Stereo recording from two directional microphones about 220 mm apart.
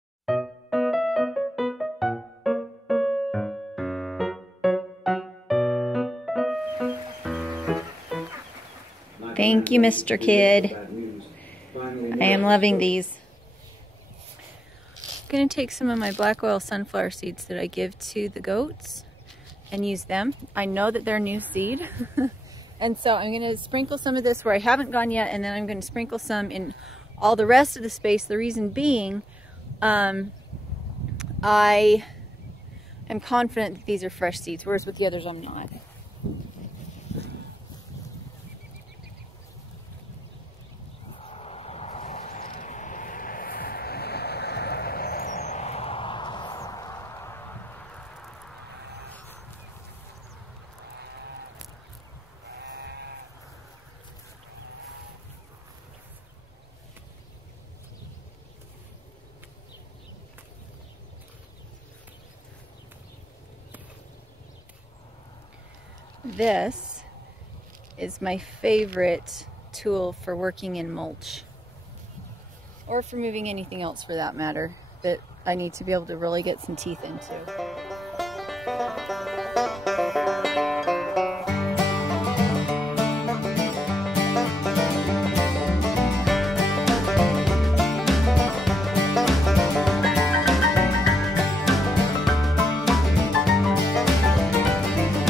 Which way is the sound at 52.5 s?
50° right (ahead or behind).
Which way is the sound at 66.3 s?
5° right (ahead or behind).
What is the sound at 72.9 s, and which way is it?
Speech, 30° right (ahead or behind).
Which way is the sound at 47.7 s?
5° left (ahead or behind).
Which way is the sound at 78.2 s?
Centre (ahead or behind).